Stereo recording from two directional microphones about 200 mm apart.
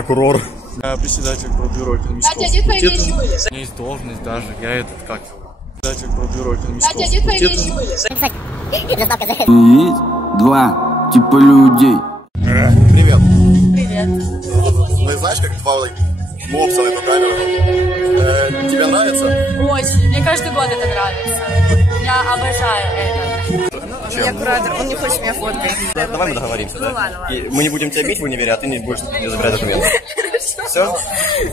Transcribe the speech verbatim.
Прокурор. Я председатель Продбюро экономического факультета. У меня есть должность даже. Я этот как председатель Продбюро экономического факультета. Есть два типа людей. Привет. Привет. Ну и знаешь, как два мопса на эту камеру? Э, тебе нравится? Очень. Мне каждый год это нравится. Я обожаю это. Чем? Я куратор, он не хочет меня фоткать. Да, давай мы договоримся, ну, да? Ладно, ладно. И мы не будем тебя бить в универе, а ты не будешь забирать документы. Все?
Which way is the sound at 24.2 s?
15° right (ahead or behind).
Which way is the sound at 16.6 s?
20° right (ahead or behind).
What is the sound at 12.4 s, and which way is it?
Vehicle, 20° right (ahead or behind).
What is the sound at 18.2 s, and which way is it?
Music, 25° right (ahead or behind).